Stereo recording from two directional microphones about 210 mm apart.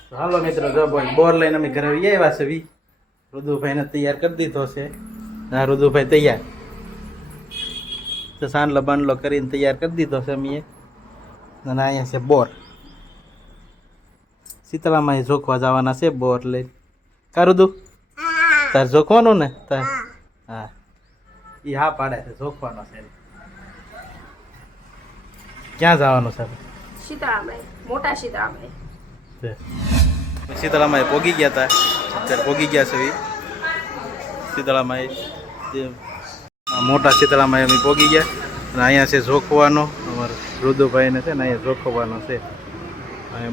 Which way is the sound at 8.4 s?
Centre (ahead or behind).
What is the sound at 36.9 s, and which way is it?
Speech, centre (ahead or behind).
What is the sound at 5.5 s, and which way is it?
A man's voice, centre (ahead or behind).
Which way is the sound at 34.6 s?
Centre (ahead or behind).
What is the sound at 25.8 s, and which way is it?
Speech, 5° left (ahead or behind).